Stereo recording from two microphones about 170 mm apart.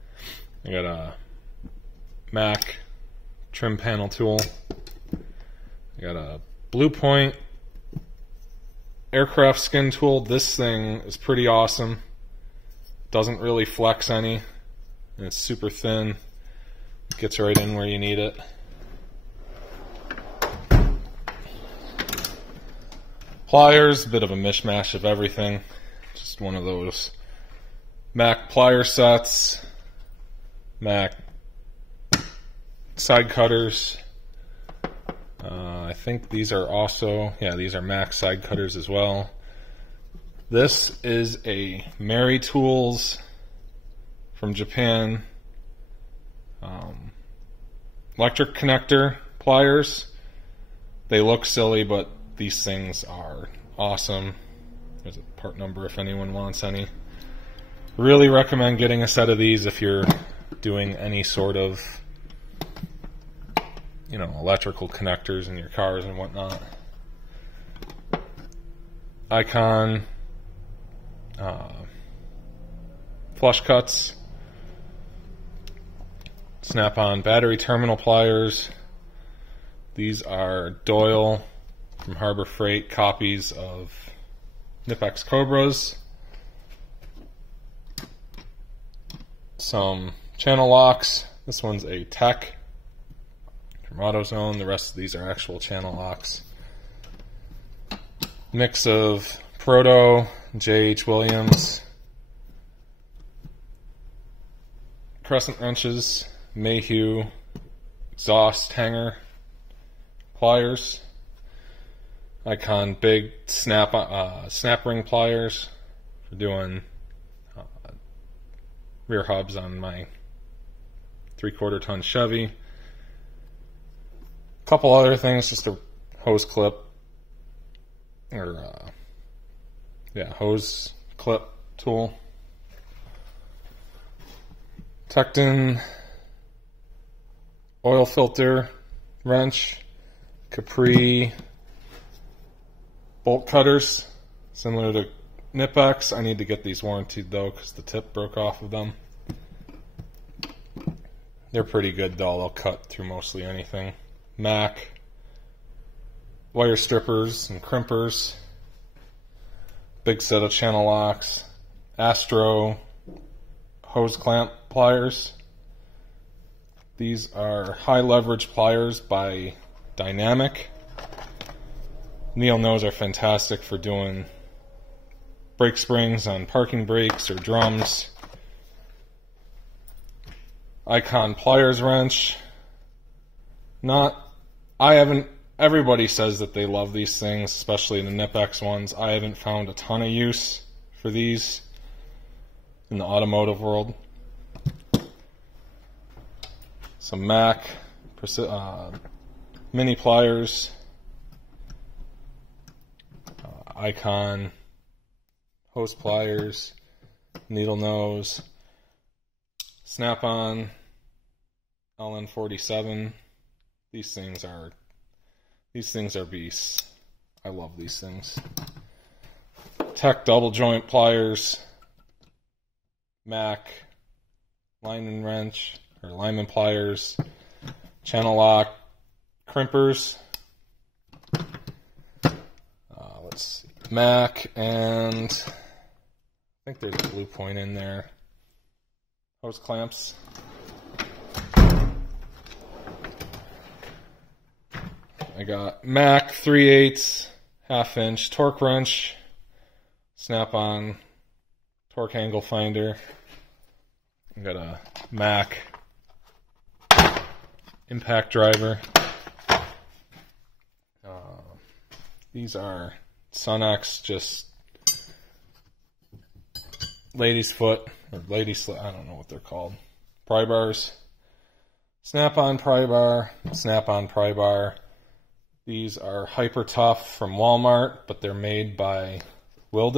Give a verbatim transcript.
I got a Mac trim panel tool. I got a Blue Point aircraft skin tool. This thing is pretty awesome. Doesn't really flex any. And it's super thin. Gets right in where you need it. Pliers, a bit of a mishmash of everything. Just one of those Mac plier sets. Mac side cutters. Uh, I think these are also, yeah, these are Mac side cutters as well. This is a Mary Tools from Japan um, electric connector pliers. They look silly, but these things are awesome. There's a part number if anyone wants any. Really recommend getting a set of these if you're doing any sort of, you know, electrical connectors in your cars and whatnot. Icon uh, flush cuts, Snap-on battery terminal pliers. These are Doyle from Harbor Freight copies of Knipex Cobras. Some channel locks. This one's a Tech from AutoZone. The rest of these are actual channel locks. Mix of Proto, J H Williams, crescent wrenches, Mayhew, exhaust hanger, pliers, Icon big snap uh, snap ring pliers for doing uh, rear hubs on my three-quarter ton Chevy. Couple other things, just a hose clip, or uh, yeah, hose clip tool. Tecton oil filter wrench, Capri bolt cutters, similar to Knipex. I need to get these warranted though because the tip broke off of them. They're pretty good though, they'll cut through mostly anything. Mac wire strippers and crimpers, big set of channel locks, Astro hose clamp pliers. These are high leverage pliers by Dynamic. Neil knows are fantastic for doing brake springs on parking brakes or drums. Icon pliers wrench. Not, I haven't, everybody says that they love these things, especially the Knipex ones. I haven't found a ton of use for these in the automotive world. Some Mac uh, mini pliers. Uh, Icon hose pliers, needle nose, Snap-on L N forty-seven. These things are these things are beasts. I love these things. Tech double joint pliers, Mac lineman wrench or lineman pliers, channel lock crimpers. Uh, let's see, Mac, and I think there's a Blue Point in there. Hose clamps. I got Mac three eighths half inch torque wrench, Snap-on torque angle finder. I got a Mac impact driver. Uh, these are Sunex, just lady's foot or lady's, I don't know what they're called. Pry bars. Snap-on pry bar, Snap-on pry bar. These are Hyper Tough from Walmart, but they're made by Wilden.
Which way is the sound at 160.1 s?
15° right (ahead or behind).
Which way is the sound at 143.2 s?
15° right (ahead or behind).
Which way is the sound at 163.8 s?
10° right (ahead or behind).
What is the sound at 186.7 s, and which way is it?
Speech, 10° right (ahead or behind).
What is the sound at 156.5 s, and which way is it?
Speech, 15° right (ahead or behind).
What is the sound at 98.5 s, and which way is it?
Speech, 15° right (ahead or behind).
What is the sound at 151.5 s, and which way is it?
Speech, 15° right (ahead or behind).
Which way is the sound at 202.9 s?
10° right (ahead or behind).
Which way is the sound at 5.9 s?
5° right (ahead or behind).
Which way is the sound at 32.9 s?
15° right (ahead or behind).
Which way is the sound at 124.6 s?
15° right (ahead or behind).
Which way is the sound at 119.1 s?
10° right (ahead or behind).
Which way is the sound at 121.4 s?
10° right (ahead or behind).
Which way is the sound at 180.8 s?
10° right (ahead or behind).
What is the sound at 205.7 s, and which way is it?
Speech, 20° right (ahead or behind).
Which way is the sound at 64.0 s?
15° right (ahead or behind).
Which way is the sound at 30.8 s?
15° right (ahead or behind).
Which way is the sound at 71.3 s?
10° right (ahead or behind).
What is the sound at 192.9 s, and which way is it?
Speech, 10° right (ahead or behind).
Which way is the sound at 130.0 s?
20° right (ahead or behind).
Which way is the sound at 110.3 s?
10° right (ahead or behind).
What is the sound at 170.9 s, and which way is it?
Music, 5° left (ahead or behind).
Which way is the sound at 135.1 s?
20° right (ahead or behind).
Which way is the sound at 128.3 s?
15° right (ahead or behind).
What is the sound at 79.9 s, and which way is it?
Speech, 10° right (ahead or behind).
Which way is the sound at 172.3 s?
10° right (ahead or behind).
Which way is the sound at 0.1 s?
10° right (ahead or behind).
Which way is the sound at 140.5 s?
20° right (ahead or behind).